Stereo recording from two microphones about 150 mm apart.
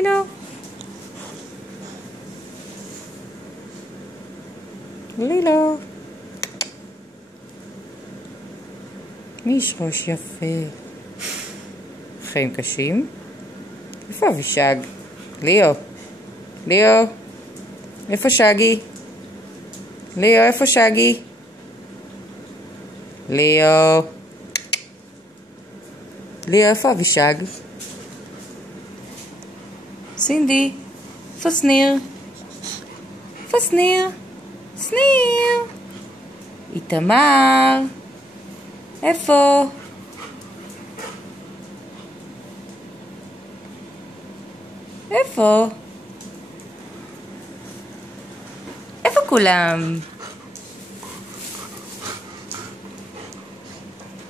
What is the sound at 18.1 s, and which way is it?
Speech, 20° left (ahead or behind).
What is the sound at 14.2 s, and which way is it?
Speech, 15° left (ahead or behind).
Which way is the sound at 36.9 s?
10° left (ahead or behind).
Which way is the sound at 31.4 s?
5° left (ahead or behind).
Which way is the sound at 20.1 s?
20° left (ahead or behind).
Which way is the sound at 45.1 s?
10° left (ahead or behind).